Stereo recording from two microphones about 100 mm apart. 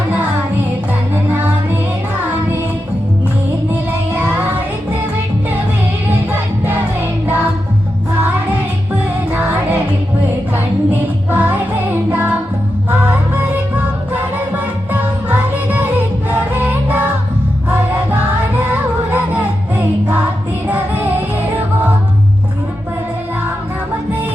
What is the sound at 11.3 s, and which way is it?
Music, 15° right (ahead or behind).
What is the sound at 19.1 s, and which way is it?
Music, 15° right (ahead or behind).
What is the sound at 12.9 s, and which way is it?
Music, 15° right (ahead or behind).